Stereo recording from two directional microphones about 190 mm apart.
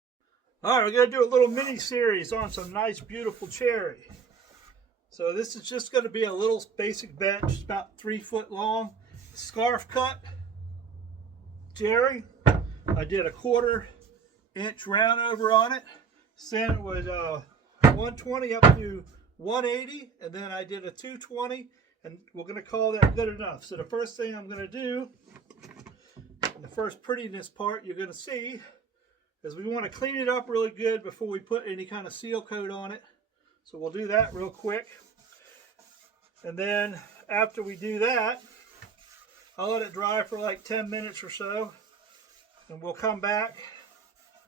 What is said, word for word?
All right, we're going to do a little mini series on some nice, beautiful cherry. So this is just going to be a little basic bench, about three foot long, scarf cut cherry. I did a quarter inch round over on it. Sand it was uh, one twenty up to one eighty, and then I did a two twenty, and we're going to call that good enough. So the first thing I'm going to do, the first prettiness part you're going to see, is we want to clean it up really good before we put any kind of seal coat on it. So we'll do that real quick. And then after we do that, I'll let it dry for like ten minutes or so. And we'll come back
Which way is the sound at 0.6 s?
20° left (ahead or behind).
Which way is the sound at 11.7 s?
20° left (ahead or behind).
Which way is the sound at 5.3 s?
20° left (ahead or behind).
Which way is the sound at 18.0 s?
20° left (ahead or behind).